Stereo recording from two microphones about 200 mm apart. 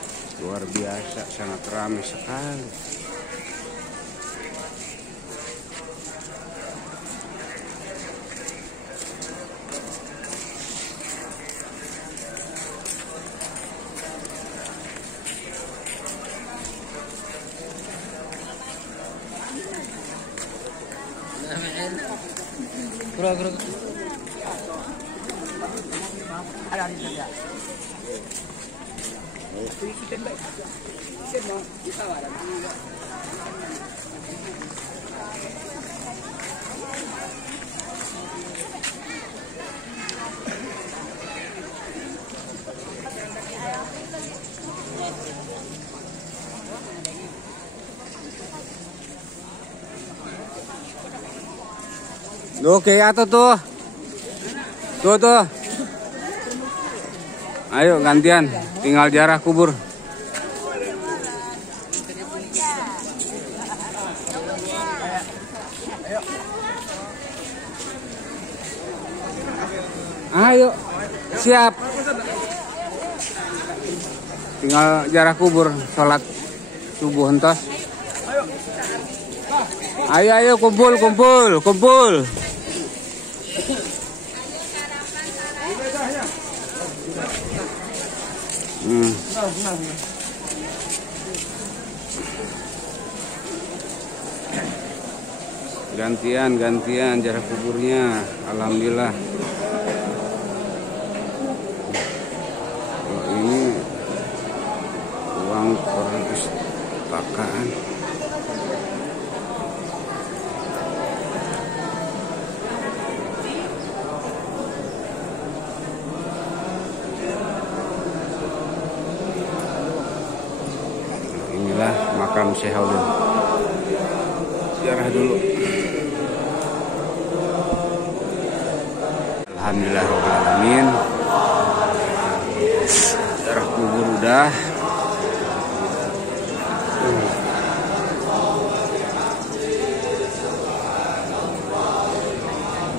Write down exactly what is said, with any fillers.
Luar biasa, sangat ramai sekali. Kura-kura ada di sana. Oke, atau tuh, tuh tuh, ayo gantian, tinggal jarah kubur. Ayo, siap. Tinggal jarah kubur, sholat subuh entos. Ayo, ayo, kumpul, kumpul, kumpul. Hmm. Gantian, gantian jarak kuburnya. Alhamdulillah. Kalau ini uang perpustakaan. Makam Syekh Haudun. Ziarah dulu. Alhamdulillahirrahmanirrahim. Ziarah kubur udah.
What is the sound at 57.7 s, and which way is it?
Speech, centre (ahead or behind).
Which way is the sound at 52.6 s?
20° right (ahead or behind).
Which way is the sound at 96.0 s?
Centre (ahead or behind).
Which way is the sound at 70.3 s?
25° right (ahead or behind).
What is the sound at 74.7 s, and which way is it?
Speech, 10° left (ahead or behind).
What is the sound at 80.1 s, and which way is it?
Speech, 25° left (ahead or behind).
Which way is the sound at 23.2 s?
45° left (ahead or behind).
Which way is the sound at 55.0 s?
5° right (ahead or behind).